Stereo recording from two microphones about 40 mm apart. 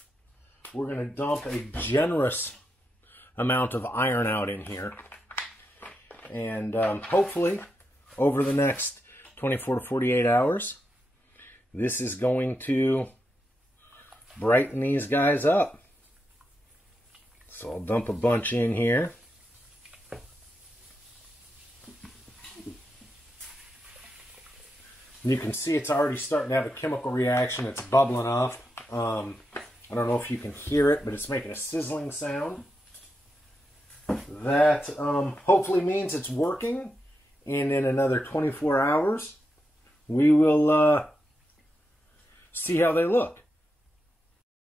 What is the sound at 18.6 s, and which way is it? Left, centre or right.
Speech, left.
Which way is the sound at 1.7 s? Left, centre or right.
Left.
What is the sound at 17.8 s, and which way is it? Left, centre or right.
Speech, left.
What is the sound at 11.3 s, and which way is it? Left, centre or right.
Speech, left.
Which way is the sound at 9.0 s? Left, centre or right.
Left.